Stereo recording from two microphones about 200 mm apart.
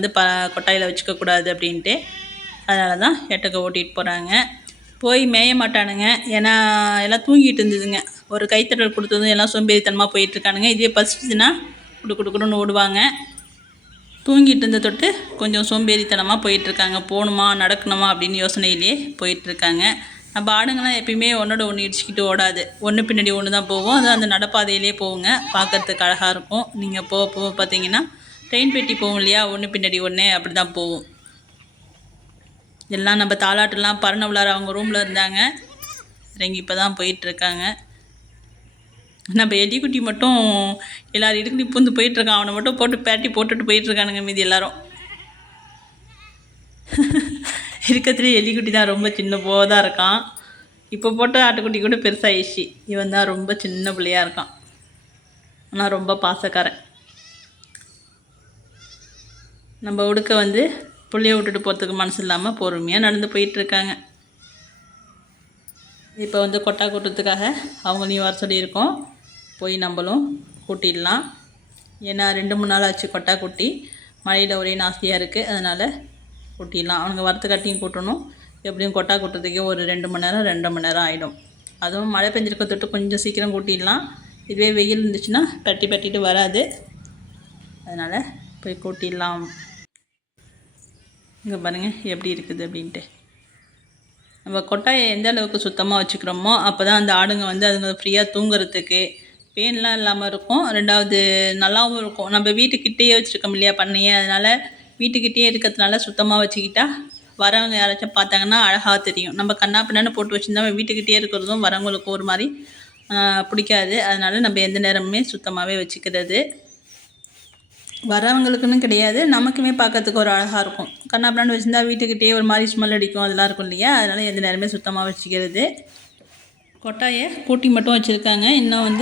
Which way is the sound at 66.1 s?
15° left (ahead or behind).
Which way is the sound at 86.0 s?
25° left (ahead or behind).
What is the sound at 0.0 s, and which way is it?
A woman's voice, centre (ahead or behind).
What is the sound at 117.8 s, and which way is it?
A woman's voice, 20° left (ahead or behind).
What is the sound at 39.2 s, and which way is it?
Speech, centre (ahead or behind).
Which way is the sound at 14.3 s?
Centre (ahead or behind).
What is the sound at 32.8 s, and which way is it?
Speech, 5° left (ahead or behind).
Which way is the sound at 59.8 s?
5° left (ahead or behind).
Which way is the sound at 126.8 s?
40° left (ahead or behind).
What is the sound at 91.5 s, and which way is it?
Speech, 10° left (ahead or behind).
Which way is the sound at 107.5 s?
5° left (ahead or behind).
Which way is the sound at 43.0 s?
Centre (ahead or behind).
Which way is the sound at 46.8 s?
5° left (ahead or behind).